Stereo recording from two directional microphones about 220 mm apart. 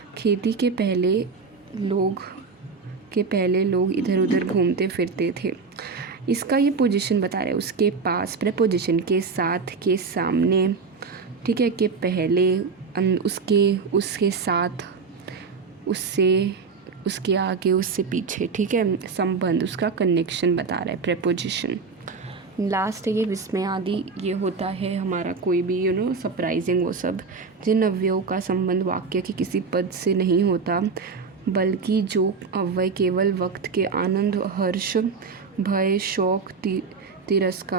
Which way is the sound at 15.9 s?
50° right (ahead or behind).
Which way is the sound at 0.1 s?
50° right (ahead or behind).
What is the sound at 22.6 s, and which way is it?
A woman's voice, 15° right (ahead or behind).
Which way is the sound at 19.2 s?
55° right (ahead or behind).